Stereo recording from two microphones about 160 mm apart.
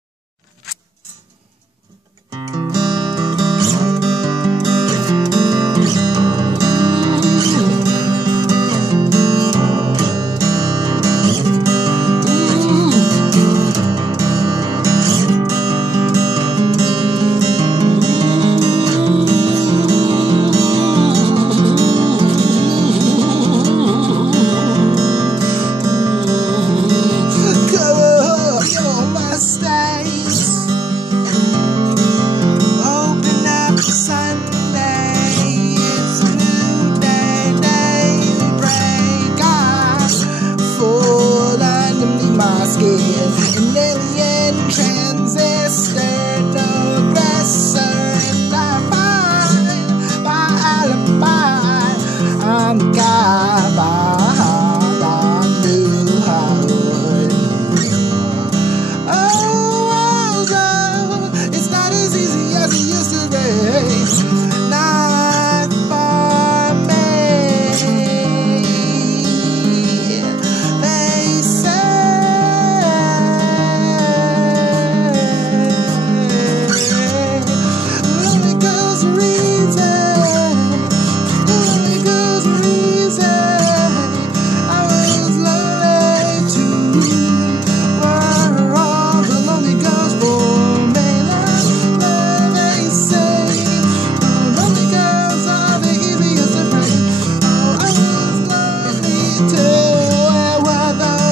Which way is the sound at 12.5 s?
35° right (ahead or behind).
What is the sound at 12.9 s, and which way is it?
Music, 25° right (ahead or behind).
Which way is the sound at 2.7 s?
25° right (ahead or behind).